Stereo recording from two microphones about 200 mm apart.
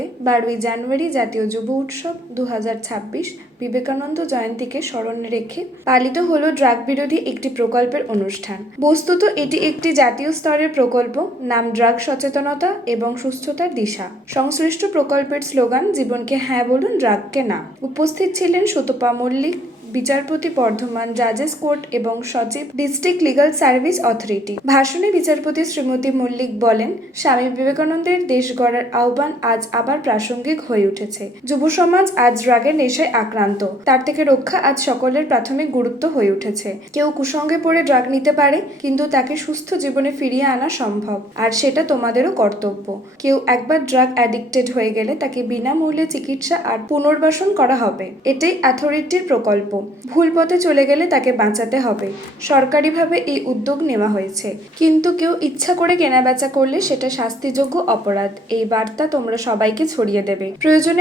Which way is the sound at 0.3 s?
15° right (ahead or behind).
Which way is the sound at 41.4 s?
15° right (ahead or behind).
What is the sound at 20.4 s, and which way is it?
A woman's voice, 15° right (ahead or behind).